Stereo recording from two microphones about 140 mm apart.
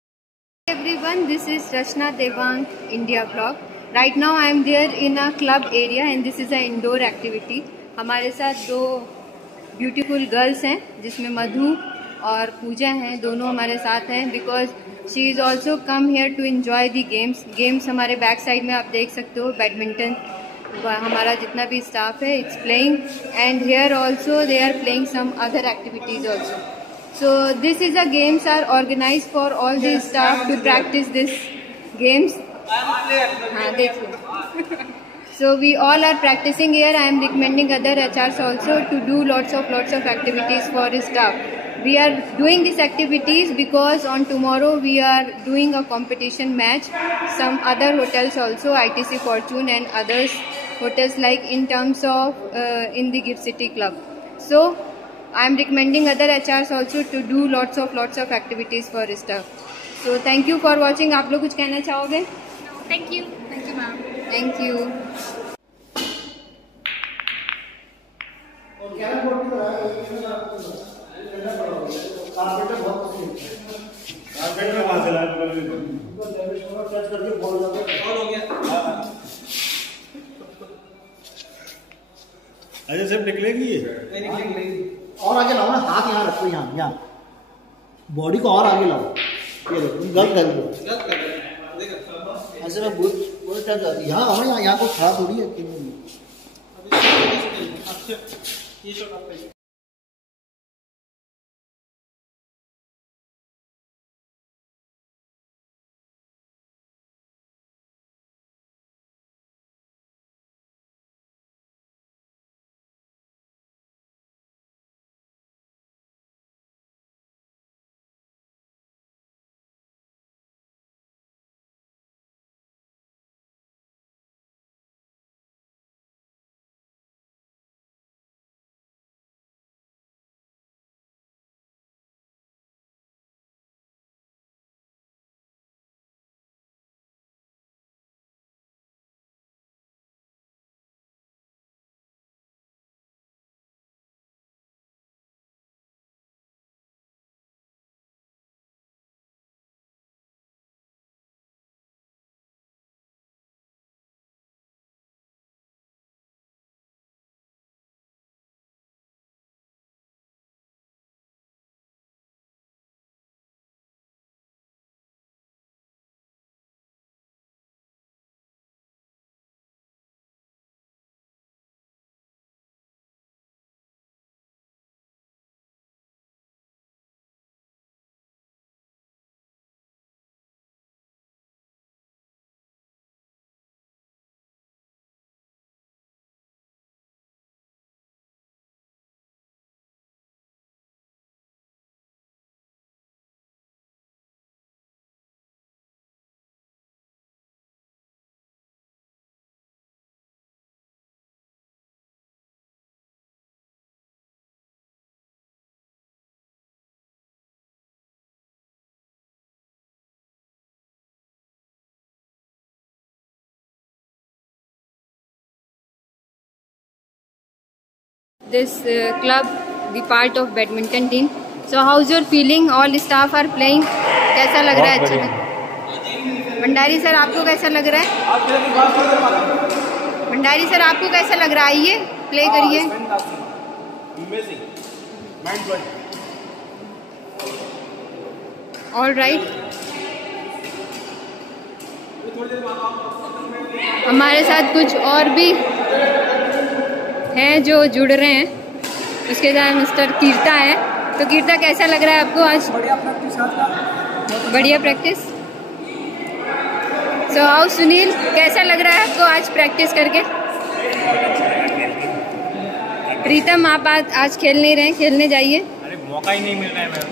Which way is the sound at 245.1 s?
10° left (ahead or behind).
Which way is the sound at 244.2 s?
Centre (ahead or behind).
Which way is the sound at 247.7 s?
5° right (ahead or behind).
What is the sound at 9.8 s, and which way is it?
A woman's voice, 15° left (ahead or behind).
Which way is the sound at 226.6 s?
10° left (ahead or behind).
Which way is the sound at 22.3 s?
15° left (ahead or behind).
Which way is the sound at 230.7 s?
5° left (ahead or behind).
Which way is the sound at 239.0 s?
10° left (ahead or behind).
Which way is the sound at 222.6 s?
10° left (ahead or behind).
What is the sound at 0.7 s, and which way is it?
A woman's voice, 10° left (ahead or behind).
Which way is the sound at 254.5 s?
5° right (ahead or behind).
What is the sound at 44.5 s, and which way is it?
Speech, 15° left (ahead or behind).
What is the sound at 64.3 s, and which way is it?
A woman's voice, 25° left (ahead or behind).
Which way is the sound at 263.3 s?
10° right (ahead or behind).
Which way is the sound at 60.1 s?
15° left (ahead or behind).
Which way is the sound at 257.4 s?
20° right (ahead or behind).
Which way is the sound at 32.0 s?
15° left (ahead or behind).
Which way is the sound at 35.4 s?
20° left (ahead or behind).